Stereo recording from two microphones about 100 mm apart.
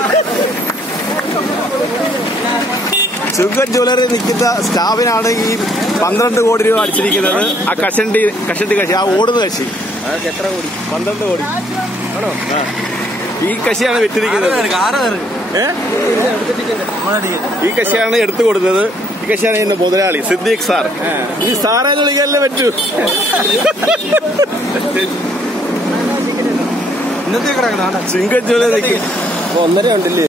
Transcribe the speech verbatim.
Chunkan jewellery നിൽക്കുന്ന സ്റ്റാഫിനാണ് ഈ പന്ത്രണ്ട് കോടി രൂപ അടിച്ചിരിക്കുന്നത്. ആ കഷണ്ടി കഷണ്ടി കക്ഷി, ആ ഓടുന്ന കക്ഷി എത്ര കോടി? പന്ത്രണ്ട് കോടി ആണോ? ഈ കക്ഷിയാണ് വിറ്റിരിക്കുന്നത്. ഈ കക്ഷിയാണ് എടുത്തു കൊടുത്തത്. ഈ കക്ഷിയാണ് എന്റെ മുതലാളി സിദ്ദീഖ് സാർ. ഈ സാറേ വിളിക്കാനല്ലേ പറ്റൂ. ചുങ്കൻ ജ്വല്ലറി ഒന്നര ഉണ്ടല്ലേ?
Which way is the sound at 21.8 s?
45° right (ahead or behind).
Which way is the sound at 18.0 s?
5° right (ahead or behind).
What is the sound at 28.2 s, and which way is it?
Speech, 15° left (ahead or behind).